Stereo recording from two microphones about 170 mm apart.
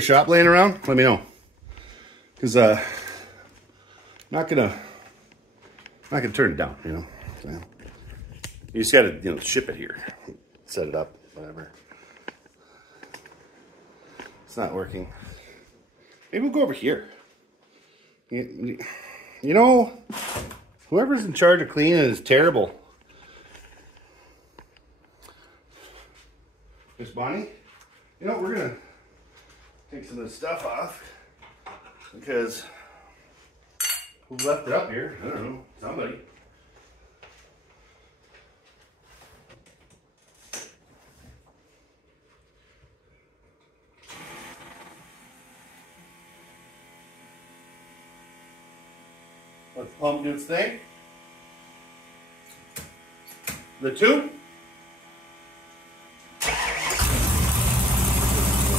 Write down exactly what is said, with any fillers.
shop laying around, let me know. Because uh, I'm not gonna, not gonna turn it down, you know. So, you just gotta, you know, ship it here, set it up, whatever. It's not working. Maybe we'll go over here. You, you know, whoever's in charge of cleaning is terrible. Miss Bonnie, you know, we're gonna take some of this stuff off because who left it up here? I don't know, somebody. Let the pump do its thing. The tube.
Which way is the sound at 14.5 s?
20° right (ahead or behind).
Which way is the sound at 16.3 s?
45° right (ahead or behind).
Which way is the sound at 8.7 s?
15° right (ahead or behind).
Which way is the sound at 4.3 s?
30° right (ahead or behind).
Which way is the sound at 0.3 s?
10° right (ahead or behind).